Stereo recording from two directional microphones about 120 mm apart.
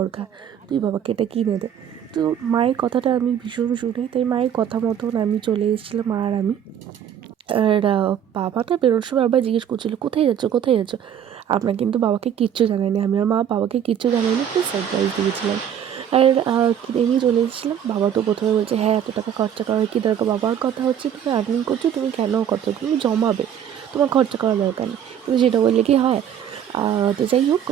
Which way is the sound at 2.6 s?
45° right (ahead or behind).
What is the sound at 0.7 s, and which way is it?
Speech, 35° right (ahead or behind).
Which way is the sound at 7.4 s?
45° right (ahead or behind).